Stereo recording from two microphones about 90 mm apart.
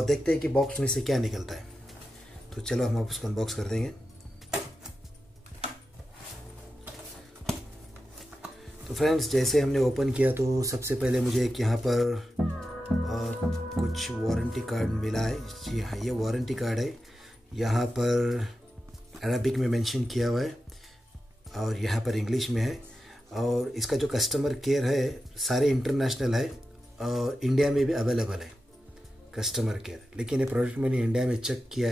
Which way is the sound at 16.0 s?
Centre (ahead or behind).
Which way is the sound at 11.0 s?
5° right (ahead or behind).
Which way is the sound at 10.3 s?
35° right (ahead or behind).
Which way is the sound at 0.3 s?
15° left (ahead or behind).